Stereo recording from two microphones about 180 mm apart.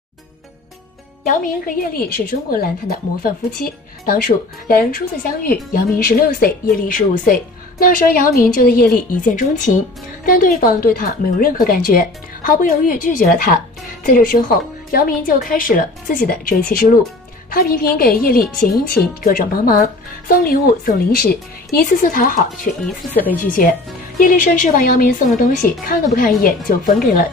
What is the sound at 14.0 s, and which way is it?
A woman's voice, 55° left (ahead or behind).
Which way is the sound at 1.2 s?
50° left (ahead or behind).